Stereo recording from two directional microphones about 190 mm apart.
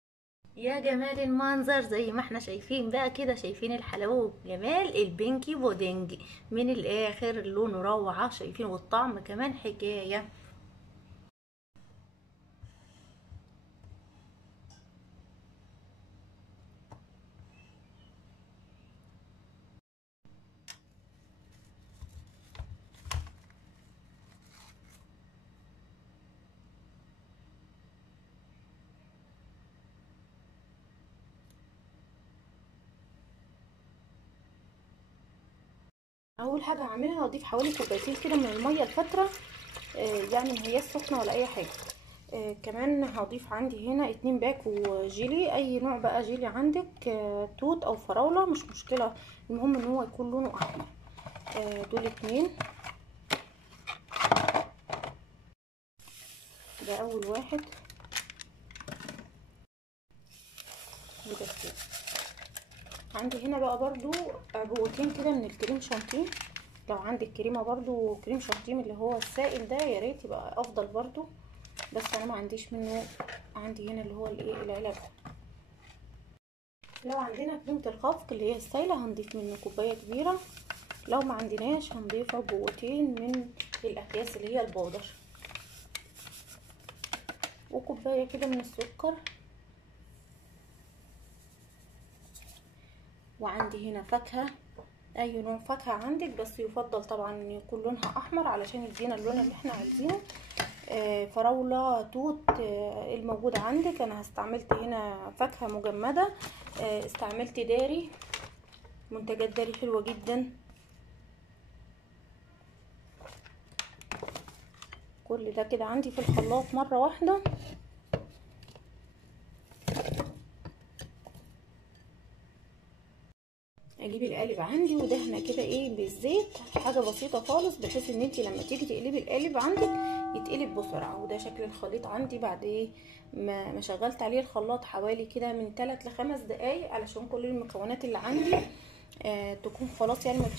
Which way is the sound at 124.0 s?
20° right (ahead or behind).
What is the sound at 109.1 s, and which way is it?
Speech, 10° right (ahead or behind).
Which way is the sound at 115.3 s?
20° right (ahead or behind).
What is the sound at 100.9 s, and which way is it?
Speech, 20° right (ahead or behind).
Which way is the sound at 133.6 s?
20° right (ahead or behind).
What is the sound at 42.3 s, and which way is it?
A woman's voice, 10° right (ahead or behind).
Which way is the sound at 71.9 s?
25° right (ahead or behind).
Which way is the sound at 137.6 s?
15° right (ahead or behind).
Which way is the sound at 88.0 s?
15° right (ahead or behind).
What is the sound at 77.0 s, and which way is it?
Speech, 15° right (ahead or behind).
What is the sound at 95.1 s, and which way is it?
Speech, 25° right (ahead or behind).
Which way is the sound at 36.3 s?
20° right (ahead or behind).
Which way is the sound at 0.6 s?
10° right (ahead or behind).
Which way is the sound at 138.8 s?
25° right (ahead or behind).